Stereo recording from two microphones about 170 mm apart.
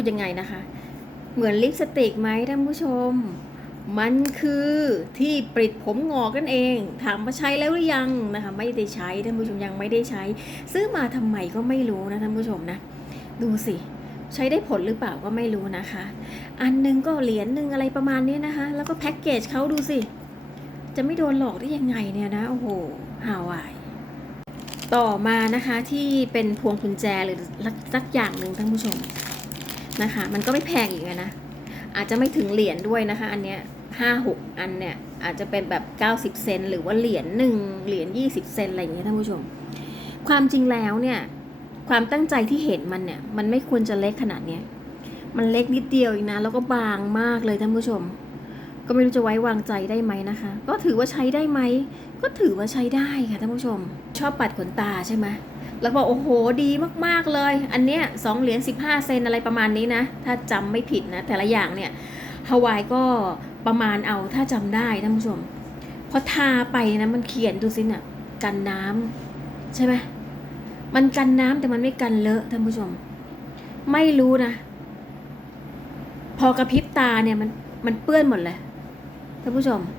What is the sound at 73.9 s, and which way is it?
A woman's voice, 5° left (ahead or behind).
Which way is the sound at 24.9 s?
Centre (ahead or behind).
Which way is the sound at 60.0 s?
Centre (ahead or behind).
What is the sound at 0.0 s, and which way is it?
Speech, centre (ahead or behind).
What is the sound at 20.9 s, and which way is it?
Speech, centre (ahead or behind).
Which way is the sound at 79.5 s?
5° left (ahead or behind).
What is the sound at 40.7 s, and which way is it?
A woman's voice, 5° right (ahead or behind).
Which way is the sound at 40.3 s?
20° right (ahead or behind).